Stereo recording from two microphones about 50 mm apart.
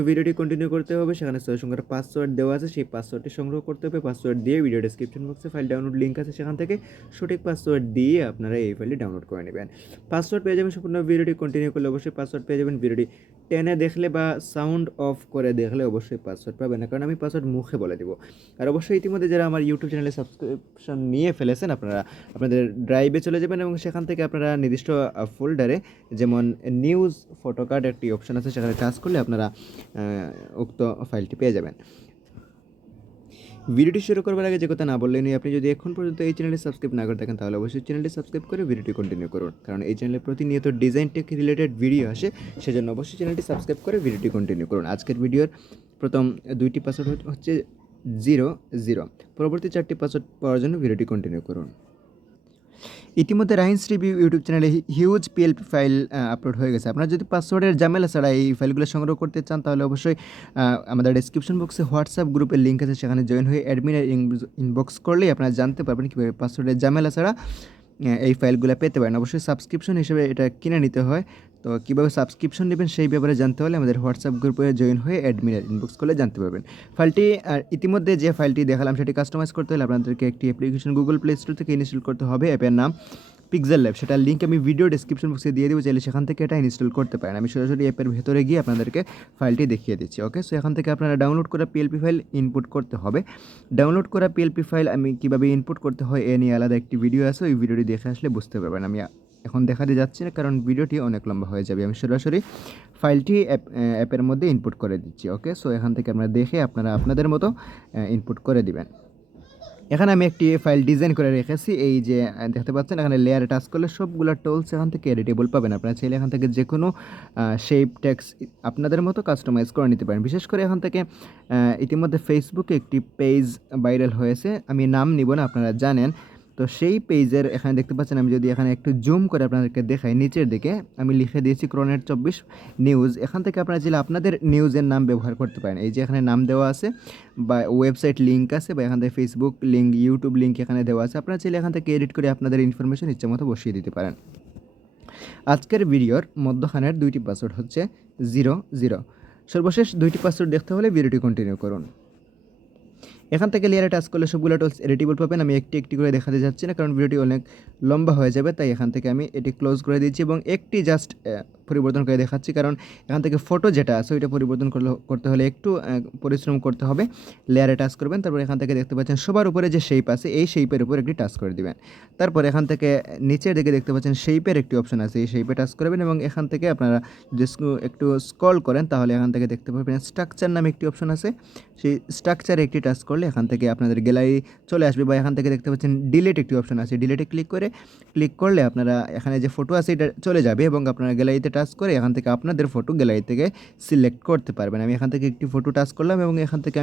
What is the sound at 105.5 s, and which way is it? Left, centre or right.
Speech, right.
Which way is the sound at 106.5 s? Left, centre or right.
Right.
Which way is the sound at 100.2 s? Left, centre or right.
Centre.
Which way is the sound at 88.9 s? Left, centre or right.
Centre.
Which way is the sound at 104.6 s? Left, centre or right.
Right.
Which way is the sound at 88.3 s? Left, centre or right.
Centre.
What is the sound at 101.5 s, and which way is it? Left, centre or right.
Speech, centre.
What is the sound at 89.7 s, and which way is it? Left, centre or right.
Speech, centre.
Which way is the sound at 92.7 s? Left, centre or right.
Left.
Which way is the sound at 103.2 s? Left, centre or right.
Right.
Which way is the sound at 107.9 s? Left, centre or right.
Right.